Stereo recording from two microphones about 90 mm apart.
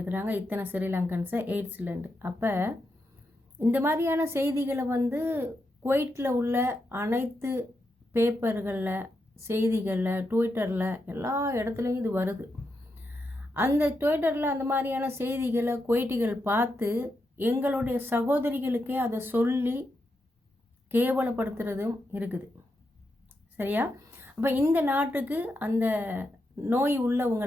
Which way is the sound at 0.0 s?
20° right (ahead or behind).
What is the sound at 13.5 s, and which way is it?
A woman's voice, 25° right (ahead or behind).